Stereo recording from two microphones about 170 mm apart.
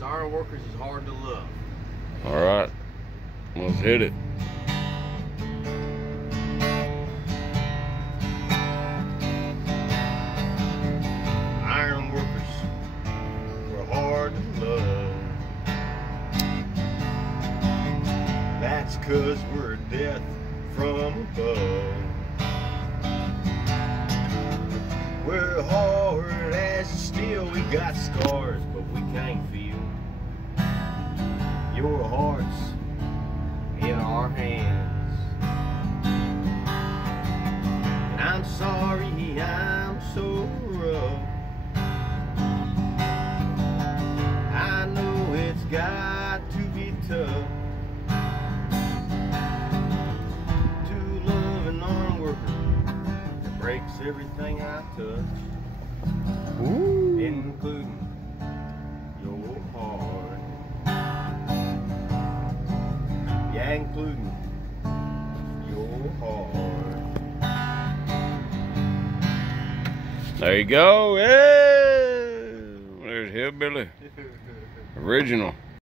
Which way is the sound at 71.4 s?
Centre (ahead or behind).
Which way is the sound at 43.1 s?
10° right (ahead or behind).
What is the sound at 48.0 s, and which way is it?
Music, 10° right (ahead or behind).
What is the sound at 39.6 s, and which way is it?
Music, centre (ahead or behind).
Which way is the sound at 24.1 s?
10° right (ahead or behind).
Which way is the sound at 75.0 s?
Centre (ahead or behind).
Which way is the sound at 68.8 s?
15° right (ahead or behind).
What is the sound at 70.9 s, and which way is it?
Speech, 20° right (ahead or behind).